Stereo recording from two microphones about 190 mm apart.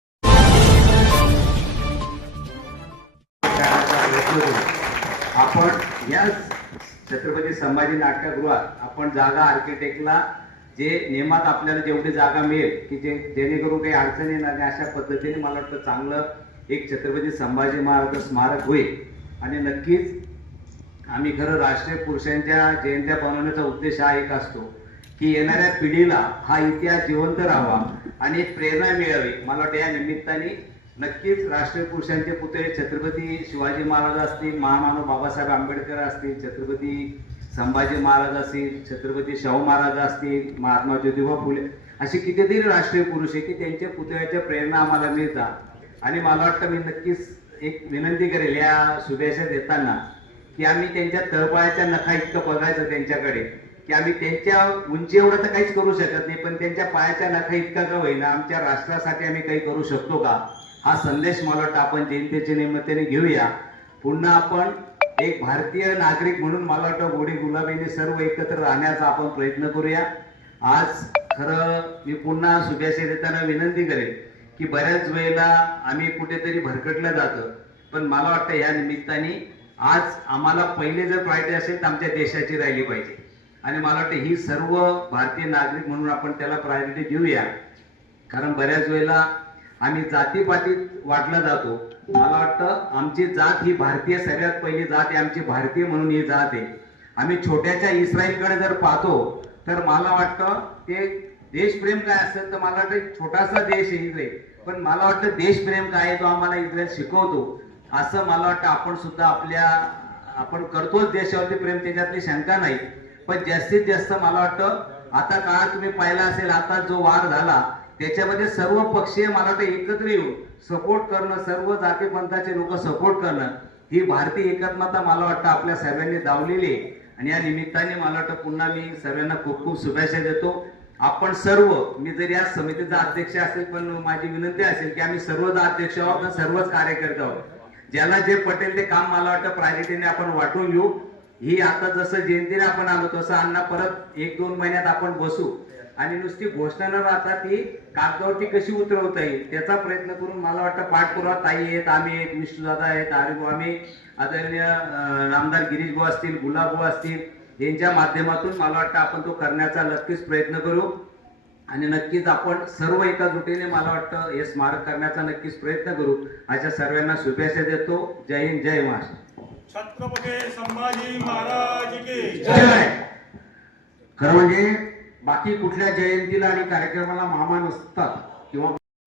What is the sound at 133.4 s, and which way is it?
A man's voice, 55° left (ahead or behind).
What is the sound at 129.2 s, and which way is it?
A man's voice, 55° left (ahead or behind).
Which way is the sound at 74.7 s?
55° left (ahead or behind).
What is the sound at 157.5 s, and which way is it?
A man's voice, 60° left (ahead or behind).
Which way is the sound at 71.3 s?
55° left (ahead or behind).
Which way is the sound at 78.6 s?
55° left (ahead or behind).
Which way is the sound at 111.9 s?
60° left (ahead or behind).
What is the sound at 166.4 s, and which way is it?
A man's voice, 60° left (ahead or behind).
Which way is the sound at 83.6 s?
55° left (ahead or behind).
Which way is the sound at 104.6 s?
60° left (ahead or behind).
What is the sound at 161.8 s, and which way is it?
A man's voice, 60° left (ahead or behind).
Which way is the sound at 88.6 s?
55° left (ahead or behind).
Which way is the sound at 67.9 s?
55° left (ahead or behind).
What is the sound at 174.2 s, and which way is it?
A man's voice, 60° left (ahead or behind).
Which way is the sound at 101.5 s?
60° left (ahead or behind).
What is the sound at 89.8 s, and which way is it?
A man's voice, 55° left (ahead or behind).